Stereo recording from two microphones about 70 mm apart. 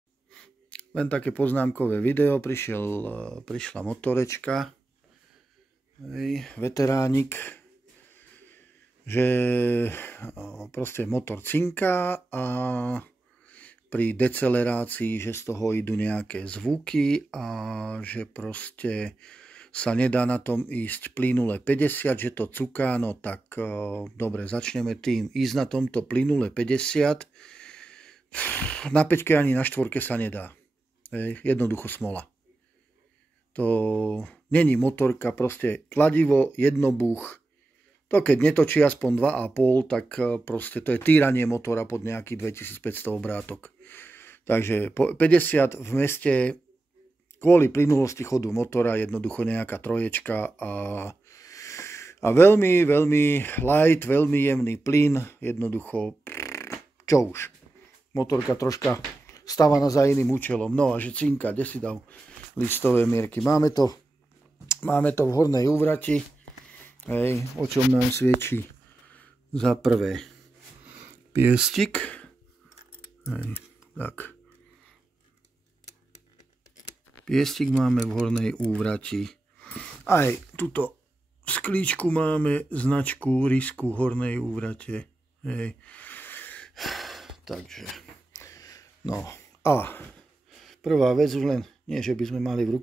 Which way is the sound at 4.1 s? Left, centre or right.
Left.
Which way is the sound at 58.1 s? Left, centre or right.
Left.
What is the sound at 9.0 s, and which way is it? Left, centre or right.
Speech, left.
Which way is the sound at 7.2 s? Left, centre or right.
Left.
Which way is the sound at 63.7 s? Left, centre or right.
Left.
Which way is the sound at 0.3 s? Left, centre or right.
Centre.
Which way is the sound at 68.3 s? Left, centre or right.
Left.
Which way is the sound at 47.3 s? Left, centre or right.
Left.